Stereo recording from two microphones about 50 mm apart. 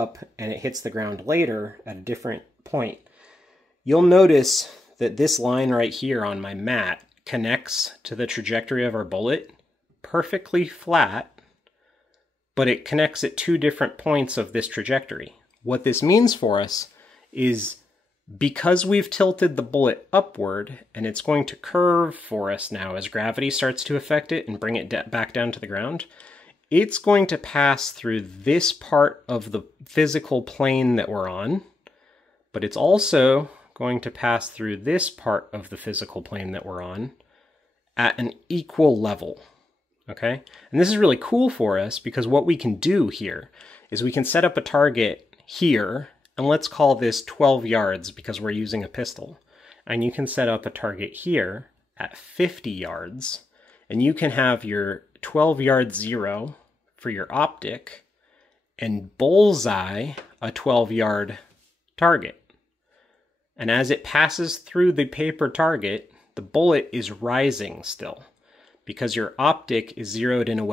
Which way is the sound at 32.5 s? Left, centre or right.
Centre.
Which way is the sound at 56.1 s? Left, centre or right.
Left.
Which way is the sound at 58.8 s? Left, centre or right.
Centre.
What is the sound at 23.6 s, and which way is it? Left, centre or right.
Speech, centre.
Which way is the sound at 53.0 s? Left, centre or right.
Centre.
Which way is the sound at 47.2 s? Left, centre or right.
Centre.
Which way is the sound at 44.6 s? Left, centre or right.
Centre.